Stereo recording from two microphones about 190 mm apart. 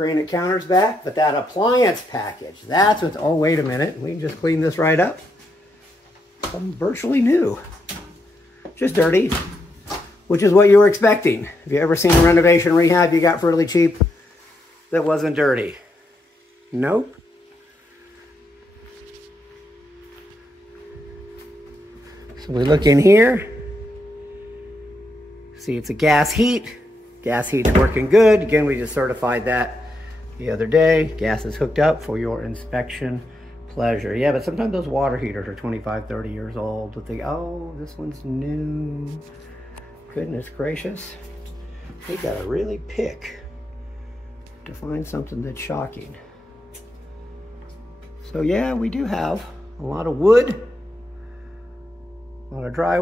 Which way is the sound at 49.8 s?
15° right (ahead or behind).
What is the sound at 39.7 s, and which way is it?
Speech, 5° left (ahead or behind).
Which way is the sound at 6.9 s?
10° left (ahead or behind).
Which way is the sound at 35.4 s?
Centre (ahead or behind).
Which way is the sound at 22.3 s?
20° right (ahead or behind).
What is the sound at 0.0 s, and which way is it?
Speech, 20° left (ahead or behind).